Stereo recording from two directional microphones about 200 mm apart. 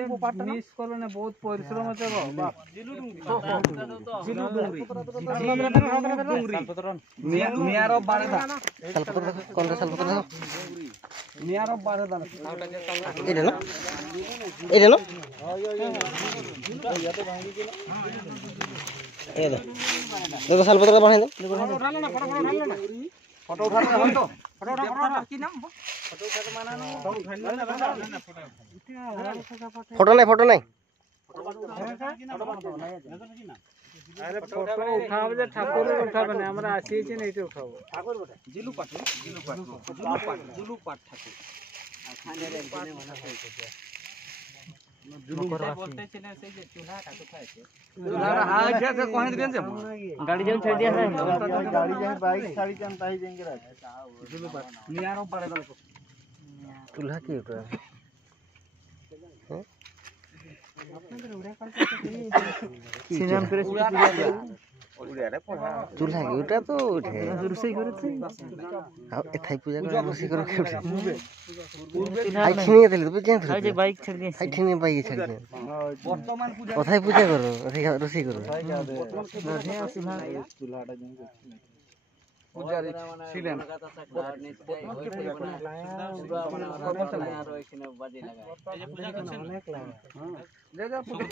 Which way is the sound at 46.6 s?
50° right (ahead or behind).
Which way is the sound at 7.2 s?
5° right (ahead or behind).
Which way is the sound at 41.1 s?
45° right (ahead or behind).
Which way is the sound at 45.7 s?
10° left (ahead or behind).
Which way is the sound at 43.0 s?
50° right (ahead or behind).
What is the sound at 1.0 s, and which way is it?
Speech, 25° right (ahead or behind).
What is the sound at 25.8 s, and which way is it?
Speech, 45° right (ahead or behind).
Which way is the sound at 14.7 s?
30° left (ahead or behind).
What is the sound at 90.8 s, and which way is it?
Speech, 10° right (ahead or behind).